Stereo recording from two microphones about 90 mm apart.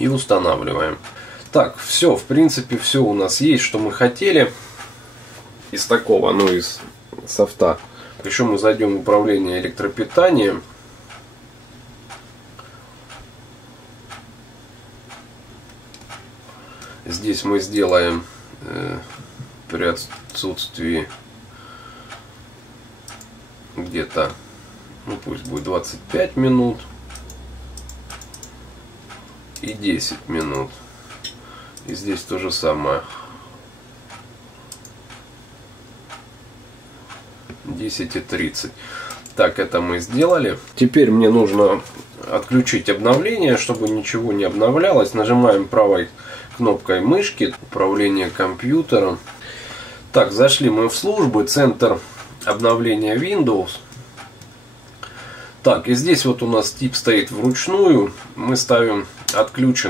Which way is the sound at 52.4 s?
15° left (ahead or behind).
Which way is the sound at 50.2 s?
20° left (ahead or behind).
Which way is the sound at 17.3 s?
15° left (ahead or behind).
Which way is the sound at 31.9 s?
15° left (ahead or behind).